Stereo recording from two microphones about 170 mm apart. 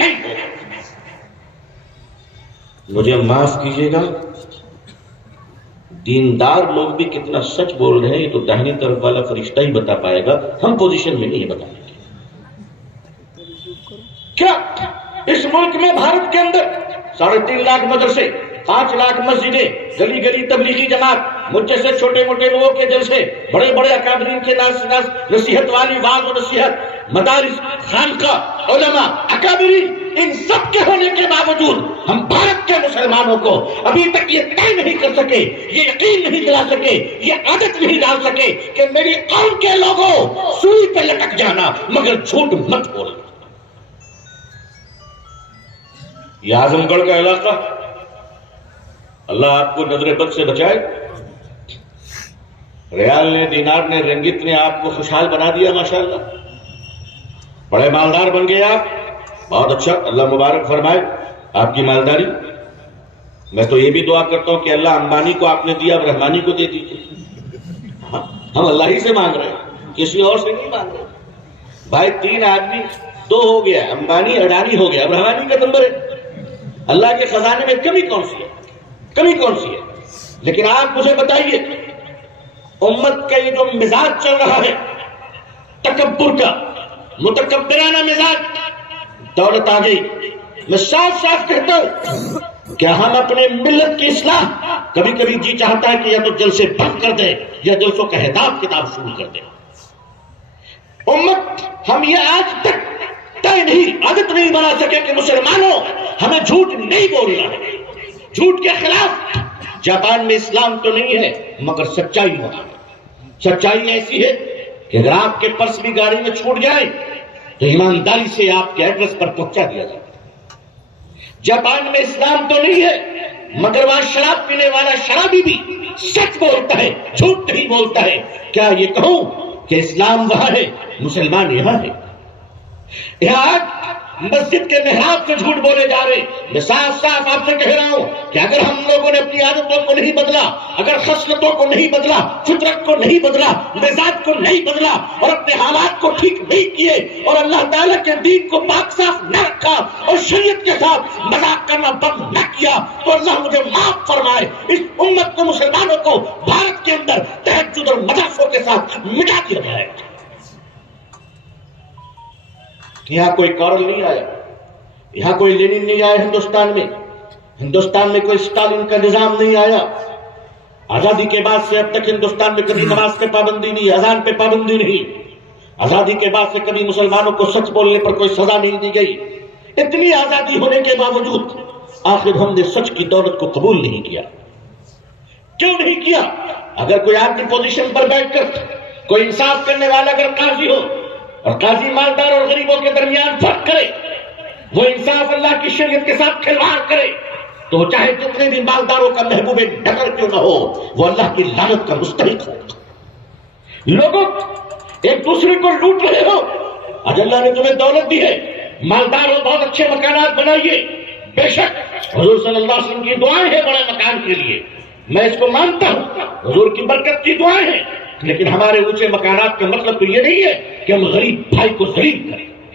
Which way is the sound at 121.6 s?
30° left (ahead or behind).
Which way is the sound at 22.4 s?
35° left (ahead or behind).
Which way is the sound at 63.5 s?
35° left (ahead or behind).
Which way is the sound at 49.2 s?
35° left (ahead or behind).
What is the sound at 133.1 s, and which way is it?
Speech, 30° left (ahead or behind).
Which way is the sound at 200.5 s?
30° left (ahead or behind).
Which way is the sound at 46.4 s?
35° left (ahead or behind).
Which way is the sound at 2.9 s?
35° left (ahead or behind).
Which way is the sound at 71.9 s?
35° left (ahead or behind).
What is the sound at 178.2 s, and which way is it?
A man's voice, 35° left (ahead or behind).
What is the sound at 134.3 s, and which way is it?
A man's voice, 30° left (ahead or behind).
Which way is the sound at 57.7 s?
35° left (ahead or behind).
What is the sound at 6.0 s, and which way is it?
A man's voice, 35° left (ahead or behind).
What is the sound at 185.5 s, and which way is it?
A man's voice, 35° left (ahead or behind).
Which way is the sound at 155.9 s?
35° left (ahead or behind).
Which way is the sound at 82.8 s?
35° left (ahead or behind).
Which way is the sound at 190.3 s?
30° left (ahead or behind).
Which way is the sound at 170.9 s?
35° left (ahead or behind).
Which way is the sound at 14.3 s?
35° left (ahead or behind).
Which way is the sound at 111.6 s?
30° left (ahead or behind).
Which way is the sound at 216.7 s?
25° left (ahead or behind).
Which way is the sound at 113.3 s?
30° left (ahead or behind).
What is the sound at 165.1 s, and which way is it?
A man's voice, 35° left (ahead or behind).